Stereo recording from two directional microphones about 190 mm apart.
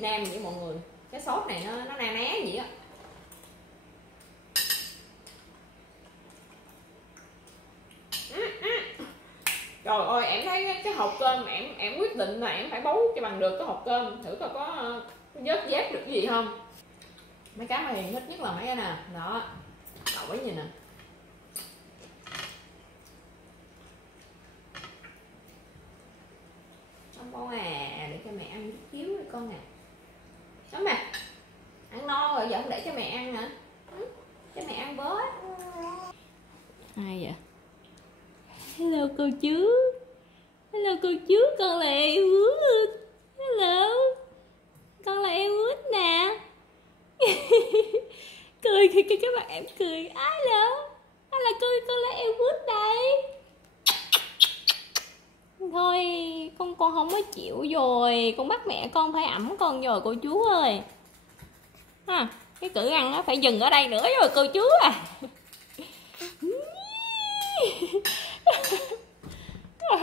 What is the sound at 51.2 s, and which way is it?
Speech, 35° left (ahead or behind).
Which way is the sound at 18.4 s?
15° left (ahead or behind).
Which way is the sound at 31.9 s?
15° left (ahead or behind).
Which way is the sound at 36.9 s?
30° left (ahead or behind).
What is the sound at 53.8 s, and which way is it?
Rodents, 25° left (ahead or behind).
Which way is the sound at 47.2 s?
25° left (ahead or behind).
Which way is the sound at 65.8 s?
30° left (ahead or behind).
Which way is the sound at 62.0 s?
25° left (ahead or behind).